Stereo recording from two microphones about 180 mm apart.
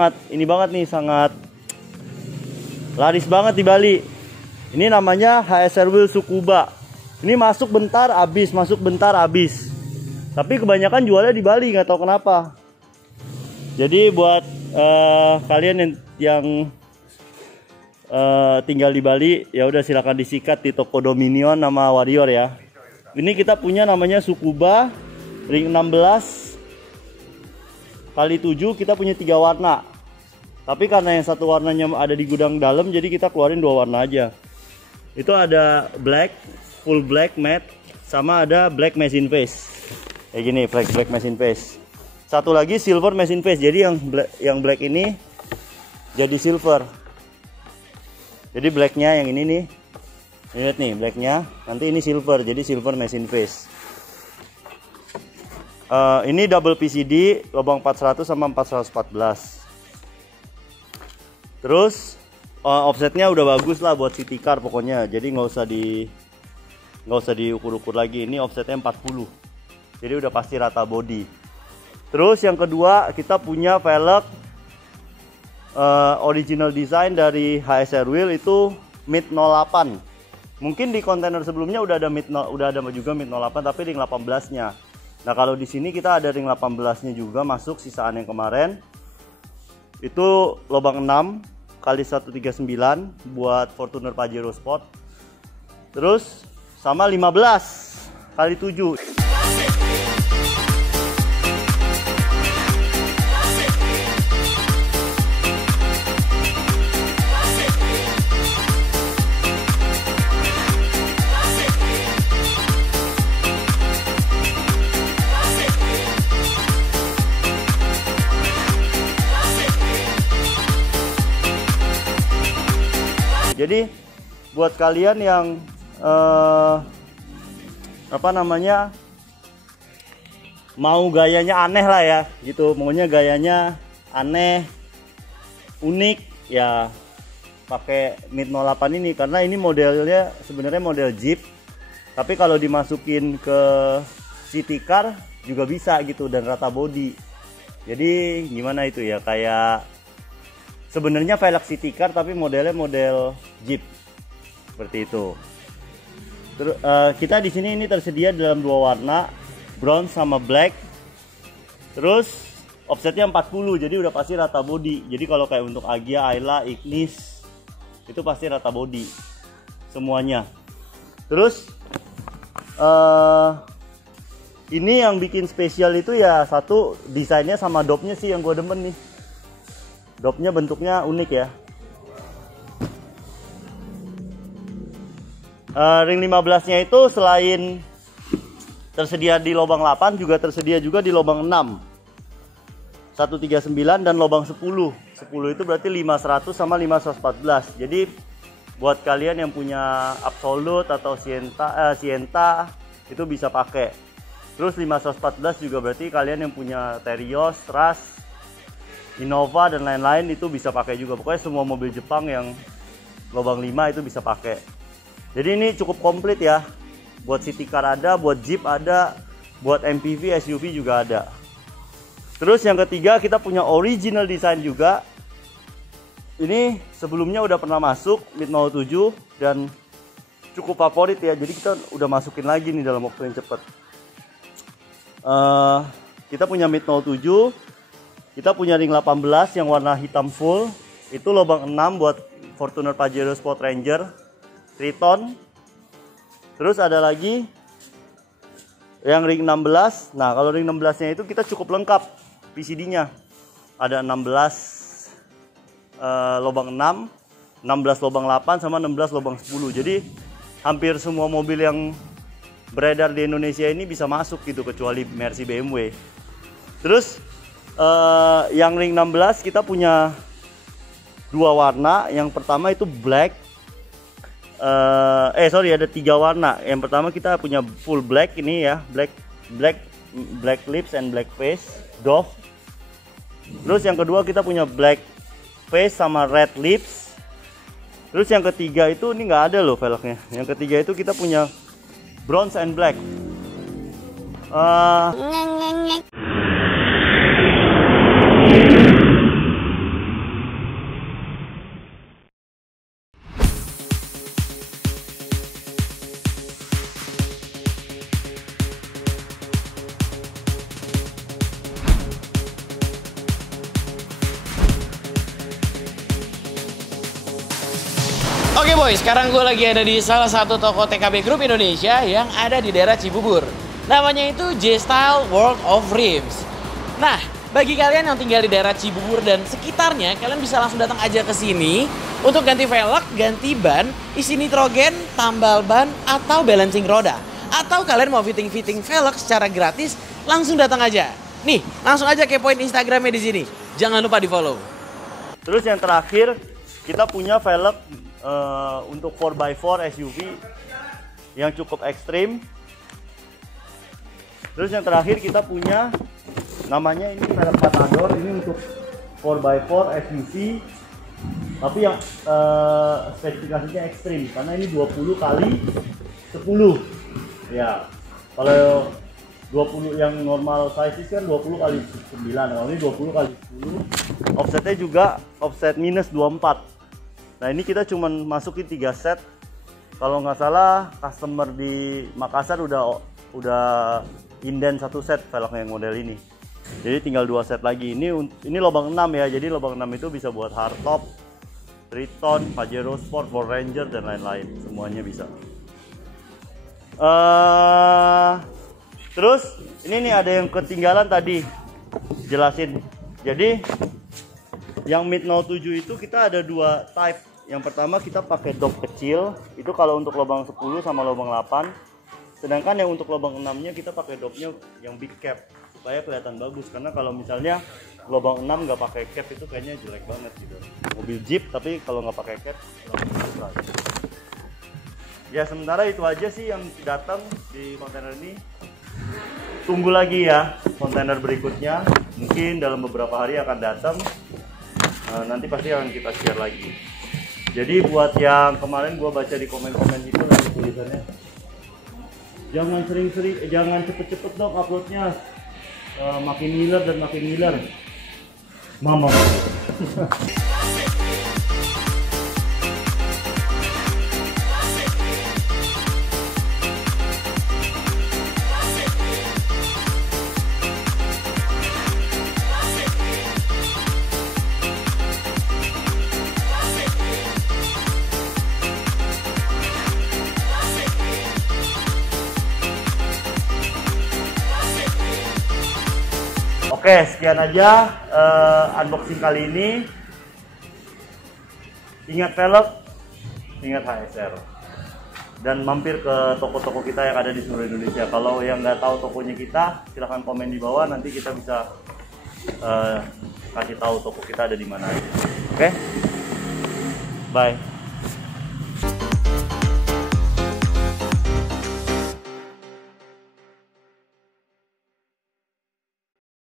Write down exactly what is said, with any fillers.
Sangat ini banget nih, sangat laris banget di Bali. Ini namanya H S R Wheel Tsukuba. Ini masuk bentar habis, masuk bentar habis. Tapi kebanyakan jualnya di Bali, nggak tahu kenapa. Jadi buat uh, kalian yang, yang uh, tinggal di Bali, ya udah silakan disikat di toko Dominion nama Warrior ya. Ini kita punya namanya Tsukuba ring enam belas kali tujuh, kita punya tiga warna. Tapi karena yang satu warnanya ada di gudang dalam, jadi kita keluarin dua warna aja. Itu ada black, full black matte, sama ada black machine face. Kayak gini, black black machine face. Satu lagi silver machine face. Jadi yang black, yang black ini jadi silver. Jadi blacknya yang ini nih. Lihat nih blacknya. Nanti ini silver, jadi silver machine face. Uh, ini double P C D, lubang empat ratus sama empat ratus empat belas. Terus uh, offsetnya udah bagus lah buat city car pokoknya. Jadi nggak usah di nggak usah diukur-ukur lagi. Ini offsetnya empat puluh. Jadi udah pasti rata body. Terus yang kedua kita punya velg uh, original design dari H S R Wheel, itu mid nol delapan. Mungkin di kontainer sebelumnya udah ada mid udah ada juga mid nol delapan, tapi ring delapan belas-nya. Nah, kalau di sini kita ada ring delapan belas-nya juga masuk sisaan yang kemarin. Itu lubang enam kali seratus tiga puluh sembilan buat Fortuner Pajero Sport. Terus sama lima belas kali tujuh. Jadi buat kalian yang uh, apa namanya mau gayanya aneh lah ya gitu, maunya gayanya aneh unik ya, pakai mid nol delapan ini. Karena ini modelnya sebenarnya model Jeep, tapi kalau dimasukin ke city car juga bisa gitu, dan rata body. Jadi gimana itu ya, kayak sebenarnya velg city car tapi modelnya model Jeep seperti itu. Terus uh, kita di sini ini tersedia dalam dua warna, brown sama black. Terus offsetnya empat puluh, jadi udah pasti rata body. Jadi kalau kayak untuk Agia, Ayla, Ignis itu pasti rata body semuanya. Terus uh, ini yang bikin spesial itu ya satu, desainnya sama dopnya sih yang gue demen nih. Dopnya bentuknya unik ya. Uh, ring lima belas-nya itu selain tersedia di lubang delapan, juga tersedia juga di lubang enam, seratus tiga puluh sembilan, dan lubang sepuluh. sepuluh itu berarti lima ratus sama lima ratus empat belas. Jadi buat kalian yang punya Absolute atau Sienta, eh, Sienta itu bisa pakai. Terus lima ratus empat belas juga berarti kalian yang punya Terios, Rush, Innova dan lain-lain itu bisa pakai juga. Pokoknya semua mobil Jepang yang lubang lima itu bisa pakai. Jadi ini cukup komplit ya. Buat city car ada, buat Jeep ada, buat M P V, S U V juga ada. Terus yang ketiga kita punya original design juga. Ini sebelumnya udah pernah masuk mid nol tujuh dan cukup favorit ya. Jadi kita udah masukin lagi nih dalam waktu yang cepat. Uh, kita punya mid nol tujuh. Kita punya ring delapan belas yang warna hitam full. Itu lubang enam buat Fortuner Pajero Sport Ranger Triton. Terus ada lagi yang ring enam belas. Nah, kalau ring enam belas-nya itu kita cukup lengkap P C D-nya. Ada enam belas uh, lubang enam, enam belas lubang delapan, sama enam belas lubang sepuluh. Jadi hampir semua mobil yang beredar di Indonesia ini bisa masuk gitu, kecuali Mercy B M W. Terus uh, yang ring enam belas kita punya dua warna. Yang pertama itu black. Uh, eh sorry ada tiga warna. Yang pertama kita punya full black ini ya, black black black lips and black face Dove. Terus yang kedua kita punya black face sama red lips. Terus yang ketiga itu ini nggak ada loh velgnya. Yang ketiga itu kita punya bronze and black. Uh, Oke boy, sekarang gue lagi ada di salah satu toko T K B Group Indonesia yang ada di daerah Cibubur. Namanya itu J-Style World of Rims. Nah, bagi kalian yang tinggal di daerah Cibubur dan sekitarnya, kalian bisa langsung datang aja ke sini untuk ganti velg, ganti ban, isi nitrogen, tambal ban, atau balancing roda. Atau kalian mau fitting-fitting velg secara gratis, langsung datang aja. Nih, langsung aja kepoin Instagramnya di sini. Jangan lupa di follow. Terus yang terakhir, kita punya velg Uh, untuk four by four S U V yang cukup ekstrim. Terus yang terakhir kita punya namanya ini velg Matador, ini untuk four by four S U V tapi yang uh, spesifikasinya ekstrim karena ini dua puluh kali sepuluh ya. Kalau dua puluh yang normal size kan dua puluh kali sembilan, kalau ini dua puluh kali sepuluh. Offsetnya juga offset minus dua puluh empat. Nah ini kita cuman masukin tiga set. Kalau nggak salah customer di Makassar udah udah inden satu set velgnya yang model ini. Jadi tinggal dua set lagi. Ini ini lubang enam ya. Jadi lubang enam itu bisa buat hardtop, Triton, Pajero Sport, Ford Ranger dan lain-lain. Semuanya bisa. Uh, terus ini nih ada yang ketinggalan tadi. Jelasin. Jadi yang Mid nol tujuh itu kita ada dua type. Yang pertama kita pakai Dove kecil, itu kalau untuk lubang sepuluh sama lubang delapan. Sedangkan yang untuk lubang enam-nya kita pakai Dove-nya yang big cap supaya kelihatan bagus. Karena kalau misalnya lubang enam nggak pakai cap itu kayaknya jelek banget gitu. Mobil Jeep tapi kalau nggak pakai cap kurang. Ya sementara itu aja sih yang datang di kontainer ini. Tunggu lagi ya kontainer berikutnya. Mungkin dalam beberapa hari akan datang. Nanti pasti akan kita share lagi. Jadi buat yang kemarin gua baca di komen-komen itu lagi tulisannya, jangan sering-sering, eh, jangan cepet-cepet dong uploadnya, uh, makin ngiler dan makin ngiler. Mama. Oke, sekian aja uh, unboxing kali ini. Ingat velg, ingat H S R, dan mampir ke toko-toko kita yang ada di seluruh Indonesia. Kalau yang nggak tahu tokonya kita, silahkan komen di bawah. Nanti kita bisa uh, kasih tahu toko kita ada di mana aja. Oke, bye.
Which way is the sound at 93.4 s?
20° left (ahead or behind).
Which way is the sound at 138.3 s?
20° left (ahead or behind).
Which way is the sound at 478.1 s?
10° left (ahead or behind).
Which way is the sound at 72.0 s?
15° left (ahead or behind).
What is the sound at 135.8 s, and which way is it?
Speech, 30° left (ahead or behind).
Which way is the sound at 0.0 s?
Centre (ahead or behind).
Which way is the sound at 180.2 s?
15° left (ahead or behind).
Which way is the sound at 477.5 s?
25° left (ahead or behind).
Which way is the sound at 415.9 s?
40° left (ahead or behind).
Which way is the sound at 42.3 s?
5° right (ahead or behind).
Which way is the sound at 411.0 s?
25° left (ahead or behind).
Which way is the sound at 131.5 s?
15° left (ahead or behind).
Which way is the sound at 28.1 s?
30° left (ahead or behind).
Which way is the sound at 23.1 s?
35° left (ahead or behind).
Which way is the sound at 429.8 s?
10° left (ahead or behind).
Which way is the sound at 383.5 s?
15° right (ahead or behind).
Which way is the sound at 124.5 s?
20° left (ahead or behind).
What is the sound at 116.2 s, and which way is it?
Music, centre (ahead or behind).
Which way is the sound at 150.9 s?
10° left (ahead or behind).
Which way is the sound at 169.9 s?
40° left (ahead or behind).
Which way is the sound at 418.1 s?
45° left (ahead or behind).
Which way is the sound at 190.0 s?
20° left (ahead or behind).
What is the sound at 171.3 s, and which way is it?
Speech, 25° left (ahead or behind).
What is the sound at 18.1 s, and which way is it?
Speech, 30° left (ahead or behind).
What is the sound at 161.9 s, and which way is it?
Speech, 40° left (ahead or behind).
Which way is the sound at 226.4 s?
20° left (ahead or behind).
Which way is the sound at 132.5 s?
30° left (ahead or behind).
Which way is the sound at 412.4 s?
45° left (ahead or behind).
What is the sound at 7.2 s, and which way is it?
Speech, 15° left (ahead or behind).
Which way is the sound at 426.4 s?
5° left (ahead or behind).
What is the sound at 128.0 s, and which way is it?
Speech, 20° left (ahead or behind).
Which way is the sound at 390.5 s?
20° left (ahead or behind).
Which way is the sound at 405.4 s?
50° left (ahead or behind).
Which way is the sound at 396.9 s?
10° left (ahead or behind).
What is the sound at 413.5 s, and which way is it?
Speech, 40° left (ahead or behind).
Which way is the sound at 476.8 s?
10° left (ahead or behind).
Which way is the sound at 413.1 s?
20° left (ahead or behind).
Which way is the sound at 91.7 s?
20° left (ahead or behind).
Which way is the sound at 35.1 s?
60° left (ahead or behind).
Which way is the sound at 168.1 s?
40° left (ahead or behind).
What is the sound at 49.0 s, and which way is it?
Speech, 15° right (ahead or behind).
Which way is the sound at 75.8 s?
20° left (ahead or behind).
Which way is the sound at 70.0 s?
25° left (ahead or behind).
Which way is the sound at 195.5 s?
15° right (ahead or behind).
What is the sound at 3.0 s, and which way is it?
Speech, 5° left (ahead or behind).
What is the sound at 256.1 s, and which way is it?
A man's voice, 5° right (ahead or behind).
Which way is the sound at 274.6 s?
Centre (ahead or behind).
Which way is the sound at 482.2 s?
10° left (ahead or behind).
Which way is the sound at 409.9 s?
20° left (ahead or behind).